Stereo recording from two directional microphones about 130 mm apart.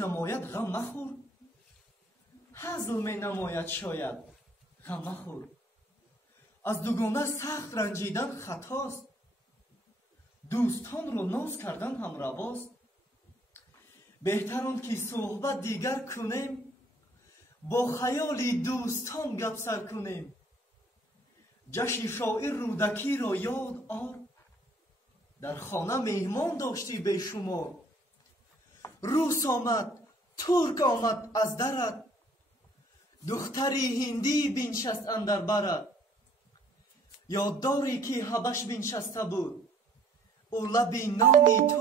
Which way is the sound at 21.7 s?
20° left (ahead or behind).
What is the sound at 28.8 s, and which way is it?
A man's voice, 25° left (ahead or behind).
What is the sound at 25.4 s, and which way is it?
A man's voice, 20° left (ahead or behind).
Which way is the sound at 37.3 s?
25° left (ahead or behind).